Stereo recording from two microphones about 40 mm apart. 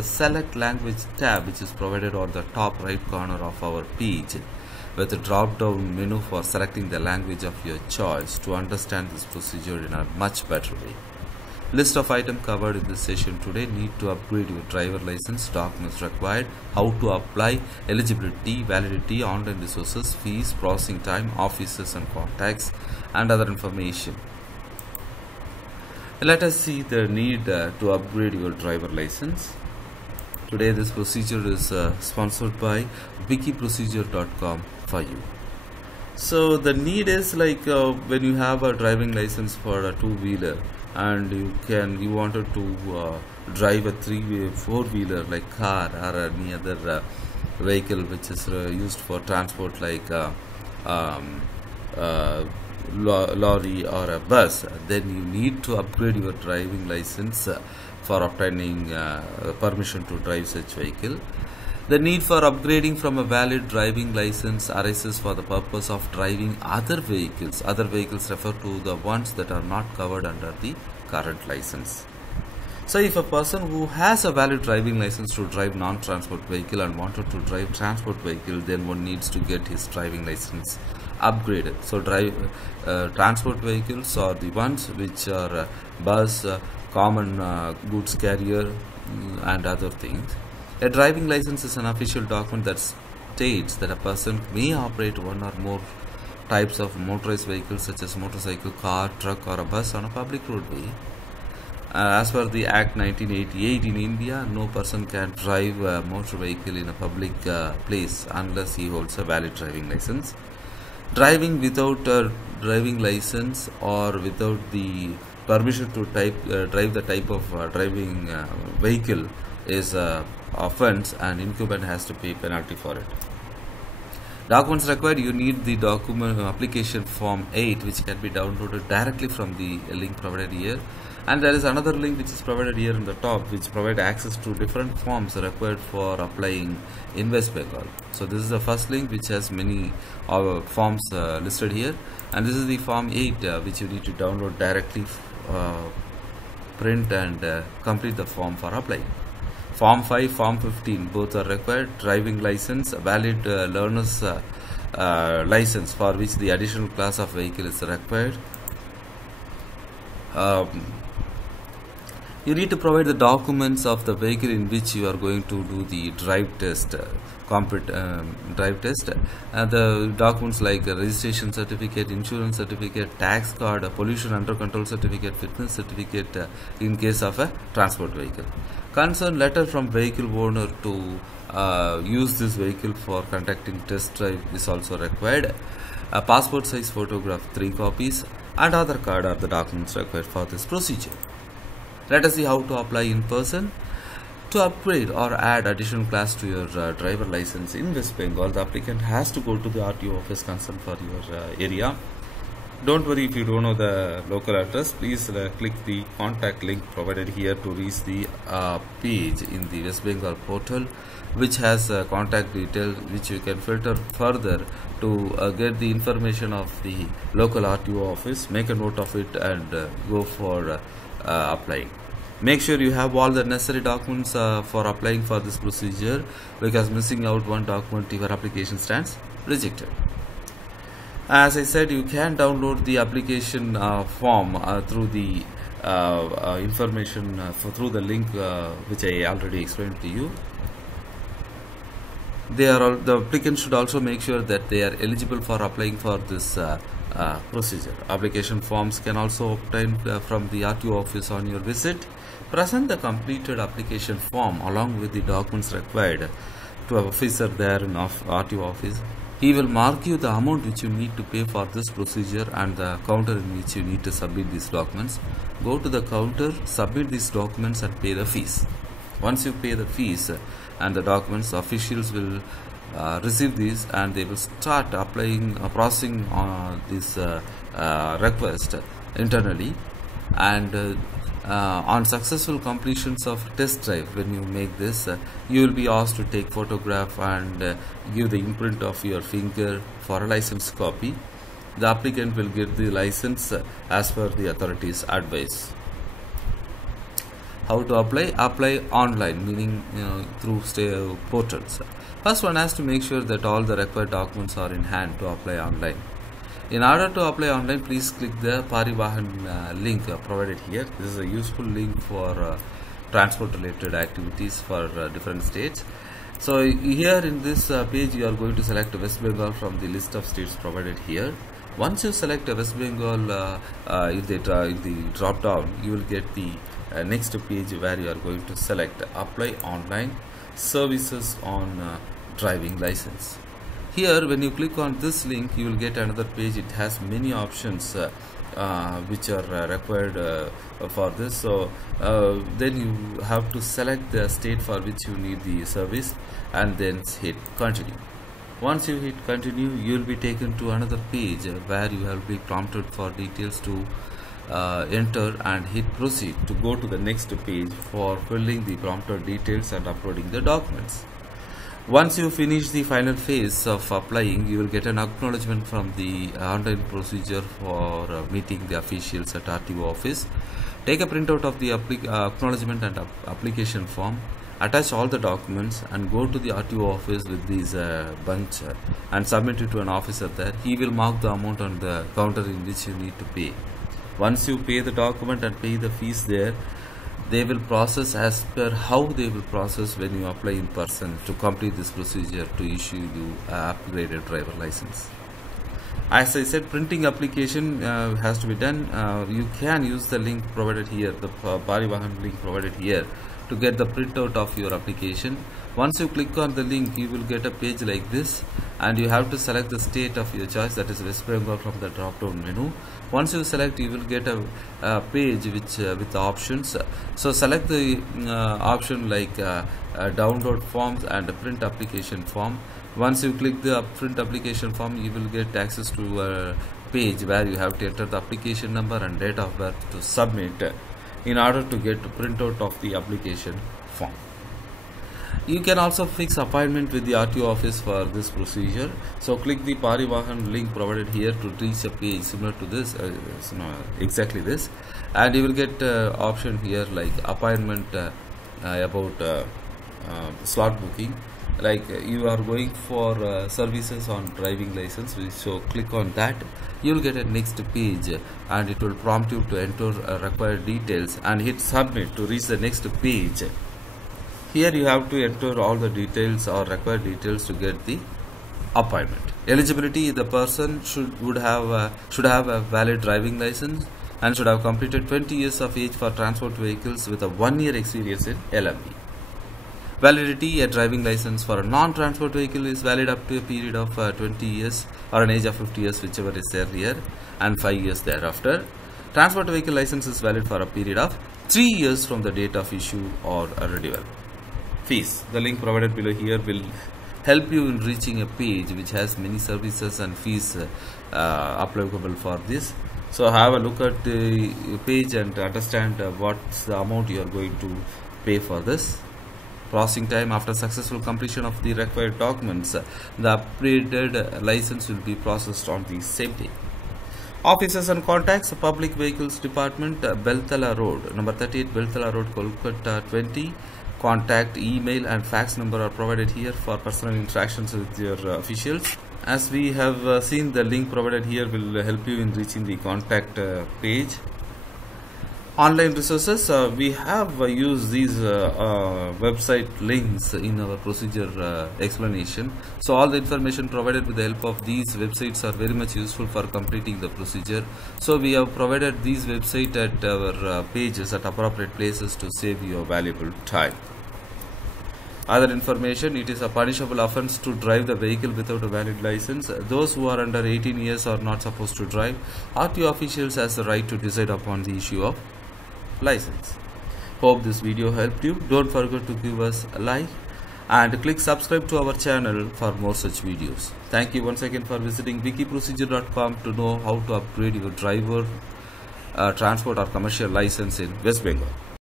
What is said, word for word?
Select Language tab, which is provided on the top right corner of our page, with a drop down menu for selecting the language of your choice to understand this procedure in a much better way. List of items covered in this session today: need to upgrade your driver license, documents required, how to apply, eligibility, validity, online resources, fees, processing time, offices and contacts, and other information. Let us see the need uh, to upgrade your driver license. Today this procedure is uh, sponsored by wiki procedure dot com for you. So the need is like uh, when you have a driving license for a two-wheeler and you can you wanted to uh, drive a three four-wheeler like car or any other uh, vehicle which is uh, used for transport like uh, um, uh, lorry or a bus, then you need to upgrade your driving license uh, for obtaining uh, permission to drive such vehicle. The need for upgrading from a valid driving license arises for the purpose of driving other vehicles. Other vehicles refer to the ones that are not covered under the current license. So if a person who has a valid driving license to drive non-transport vehicle and wanted to drive transport vehicle, then one needs to get his driving license upgraded. So drive uh, transport vehicles are the ones which are uh, bus, uh, common uh, goods carrier and other things. A driving license is an official document that states that a person may operate one or more types of motorized vehicles such as motorcycle, car, truck or a bus on a public roadway. Uh, as per the Act nineteen eighty-eight in India, no person can drive a motor vehicle in a public uh, place unless he holds a valid driving license. Driving without a driving license or without the permission to type, uh, drive the type of uh, driving uh, vehicle is uh, offense, and incumbent has to pay penalty for it. Documents required: you need the document application form eight, which can be downloaded directly from the link provided here, and there is another link which is provided here in the top which provide access to different forms required for applying in West Bengal. So this is the first link which has many uh, forms uh, listed here, and this is the form eight uh, which you need to download directly, uh, print and uh, complete the form for applying. Form five, Form fifteen, both are required. Driving license, a valid uh, learner's uh, uh, license for which the additional class of vehicle is required. Um, You need to provide the documents of the vehicle in which you are going to do the drive test, uh, complete um, drive test. Uh, the documents like a registration certificate, insurance certificate, tax card, a pollution under control certificate, fitness certificate uh, in case of a transport vehicle. Concerned letter from vehicle owner to uh, use this vehicle for conducting test drive is also required. A passport size photograph, three copies, and Aadhaar card are the documents required for this procedure. Let us see how to apply in person. To upgrade or add additional class to your uh, driver license in West Bengal, the applicant has to go to the R T O office concerned for your uh, area. Don't worry if you don't know the local address. Please uh, click the contact link provided here to reach the uh, page in the West Bengal portal, which has uh, contact details which you can filter further to uh, get the information of the local R T O office. Make a note of it and uh, go for uh, Uh, applying. Make sure you have all the necessary documents uh, for applying for this procedure, because missing out one document, your application stands rejected. As I said, you can download the application uh, form uh, through the uh, uh, information uh, for, through the link uh, which I already explained to you. They are all, the applicant should also make sure that they are eligible for applying for this uh, Uh, procedure. Application forms can also obtain uh, from the R T O office on your visit. Present the completed application form along with the documents required to an officer there in R T O office. He will mark you the amount which you need to pay for this procedure and the counter in which you need to submit these documents. Go to the counter, submit these documents and pay the fees. Once you pay the fees and the documents, officials will Uh, receive these and they will start applying, uh, processing uh, this uh, uh, request internally, and uh, uh, on successful completions of test drive, when you make this, uh, you will be asked to take photograph and uh, give the imprint of your finger for a license copy. The applicant will get the license uh, as per the authorities' advice. How to apply? Apply online, meaning you know, through stay portals. First, one has to make sure that all the required documents are in hand to apply online. In order to apply online, please click the Parivahan uh, link uh, provided here. This is a useful link for uh, transport related activities for uh, different states. So here in this uh, page you are going to select West Bengal from the list of states provided here. Once you select West Bengal uh, uh, in, the, uh, in the drop down, you will get the uh, next page where you are going to select apply online services on uh, driving license. Here when you click on this link, you will get another page. It has many options uh, uh, which are uh, required uh, for this. So uh, then you have to select the state for which you need the service and then hit continue. Once you hit continue, you will be taken to another page where you have been prompted for details to uh, enter and hit proceed to go to the next page for filling the prompted details and uploading the documents. Once you finish the final phase of applying, you will get an acknowledgement from the online procedure for uh, meeting the officials at R T O office. Take a printout of the uh, acknowledgement and application form, attach all the documents and go to the R T O office with these uh, bunch uh, and submit it to an officer there. He will mark the amount on the counter in which you need to pay. Once you pay the document and pay the fees there, they will process as per how they will process when you apply in person to complete this procedure to issue you an upgraded driver license. As I said, printing application uh, has to be done. Uh, you can use the link provided here, the uh, Parivahan link provided here, to get the printout of your application. Once you click on the link, you will get a page like this, and you have to select the state of your choice, that is West Bengal, from the drop down menu. Once you select, you will get a, a page which uh, with the options. So select the uh, option like uh, uh, download forms and a print application form. Once you click the print application form, you will get access to a page where you have to enter the application number and date of birth to submit in order to get a printout of the application form. You can also fix appointment with the R T O office for this procedure. So click the Parivahan link provided here to reach a page similar to this, uh, no, exactly this, and you will get uh, option here like appointment uh, uh, about uh, uh, slot booking. Like uh, you are going for uh, services on driving license, so click on that. You will get a next page and it will prompt you to enter uh, required details and hit submit to reach the next page. Here you have to enter all the details or required details to get the appointment. Eligibility: the person should would have a, should have a valid driving license and should have completed twenty years of age for transport vehicles with a one year experience in L M V. Validity: a driving license for a non-transport vehicle is valid up to a period of uh, twenty years or an age of fifty years, whichever is earlier, and five years thereafter. Transport vehicle license is valid for a period of three years from the date of issue or a renewal. Fees: the link provided below here will help you in reaching a page which has many services and fees uh, uh, applicable for this. So have a look at the page and understand uh, what's the amount you are going to pay for this. Processing time: after successful completion of the required documents, uh, the upgraded license will be processed on the same day. Offices and contacts: Public Vehicles Department, uh, Beltala Road, number thirty-eight, Beltala Road, Kolkata twenty. Contact, email and fax number are provided here for personal interactions with your uh, officials. As we have uh, seen, the link provided here will help you in reaching the contact uh, page. Online resources: uh, we have uh, used these uh, uh, website links in our procedure uh, explanation. So all the information provided with the help of these websites are very much useful for completing the procedure. So we have provided these websites at our uh, pages at appropriate places to save your valuable time. Other information: it is a punishable offence to drive the vehicle without a valid license. Those who are under eighteen years are not supposed to drive. R T O officials has the right to decide upon the issue of license. Hope this video helped you. Don't forget to give us a like and click subscribe to our channel for more such videos. Thank you once again for visiting wikiprocedure dot com to know how to upgrade your driver, uh, transport or commercial license in West Bengal.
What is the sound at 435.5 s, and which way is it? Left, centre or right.
Speech, centre.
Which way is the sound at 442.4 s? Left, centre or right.
Centre.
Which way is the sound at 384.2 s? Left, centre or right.
Right.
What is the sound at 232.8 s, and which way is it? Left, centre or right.
Speech, centre.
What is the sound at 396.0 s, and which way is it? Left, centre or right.
A man's voice, centre.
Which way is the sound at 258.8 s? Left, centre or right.
Centre.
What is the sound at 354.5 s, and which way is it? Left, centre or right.
A man's voice, centre.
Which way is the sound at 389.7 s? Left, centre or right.
Centre.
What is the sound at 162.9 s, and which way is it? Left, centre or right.
Speech, centre.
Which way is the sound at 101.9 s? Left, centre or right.
Centre.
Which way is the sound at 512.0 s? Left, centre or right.
Centre.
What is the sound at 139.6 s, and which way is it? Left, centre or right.
Speech, centre.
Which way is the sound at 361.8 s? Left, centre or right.
Centre.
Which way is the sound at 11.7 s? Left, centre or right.
Centre.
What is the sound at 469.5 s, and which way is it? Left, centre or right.
A man's voice, centre.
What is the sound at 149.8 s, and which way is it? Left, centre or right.
Speech, centre.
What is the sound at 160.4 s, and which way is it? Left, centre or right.
Speech, centre.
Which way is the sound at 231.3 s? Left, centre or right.
Centre.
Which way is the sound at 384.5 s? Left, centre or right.
Centre.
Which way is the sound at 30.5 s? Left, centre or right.
Right.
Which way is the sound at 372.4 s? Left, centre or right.
Centre.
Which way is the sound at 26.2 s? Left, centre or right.
Centre.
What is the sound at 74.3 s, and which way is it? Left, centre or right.
Speech, centre.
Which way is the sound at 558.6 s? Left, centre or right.
Right.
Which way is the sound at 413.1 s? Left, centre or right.
Centre.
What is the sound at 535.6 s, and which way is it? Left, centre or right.
Speech, centre.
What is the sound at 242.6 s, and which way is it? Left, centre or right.
Speech, centre.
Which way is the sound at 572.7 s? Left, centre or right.
Centre.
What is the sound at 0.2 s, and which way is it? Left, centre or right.
Speech, centre.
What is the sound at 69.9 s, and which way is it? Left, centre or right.
Speech, centre.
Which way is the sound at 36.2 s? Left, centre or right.
Centre.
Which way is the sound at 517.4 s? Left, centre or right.
Centre.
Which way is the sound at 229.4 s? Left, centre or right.
Centre.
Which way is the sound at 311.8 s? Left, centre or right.
Centre.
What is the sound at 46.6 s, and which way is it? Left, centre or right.
Speech, centre.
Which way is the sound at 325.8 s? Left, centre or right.
Centre.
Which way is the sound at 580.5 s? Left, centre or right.
Centre.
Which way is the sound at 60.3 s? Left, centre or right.
Centre.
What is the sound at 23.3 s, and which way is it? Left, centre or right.
Speech, centre.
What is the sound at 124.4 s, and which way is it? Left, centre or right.
A man's voice, centre.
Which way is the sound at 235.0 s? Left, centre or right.
Right.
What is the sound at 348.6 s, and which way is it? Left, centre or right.
Speech, centre.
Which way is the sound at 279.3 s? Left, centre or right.
Centre.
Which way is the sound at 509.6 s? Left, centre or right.
Centre.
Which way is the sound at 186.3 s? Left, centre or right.
Centre.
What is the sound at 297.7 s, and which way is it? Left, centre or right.
Speech, centre.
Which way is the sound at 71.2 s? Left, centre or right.
Centre.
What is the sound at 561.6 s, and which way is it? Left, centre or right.
Speech, centre.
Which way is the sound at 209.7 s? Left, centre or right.
Centre.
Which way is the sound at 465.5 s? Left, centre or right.
Centre.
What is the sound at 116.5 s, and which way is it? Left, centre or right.
A man's voice, centre.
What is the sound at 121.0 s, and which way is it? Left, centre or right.
A man's voice, centre.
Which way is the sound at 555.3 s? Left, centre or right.
Right.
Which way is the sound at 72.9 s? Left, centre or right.
Centre.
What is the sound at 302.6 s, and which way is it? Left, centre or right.
Speech, centre.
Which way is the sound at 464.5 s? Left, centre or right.
Centre.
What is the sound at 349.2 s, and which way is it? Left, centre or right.
A man's voice, centre.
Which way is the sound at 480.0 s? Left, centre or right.
Centre.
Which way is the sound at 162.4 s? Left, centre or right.
Centre.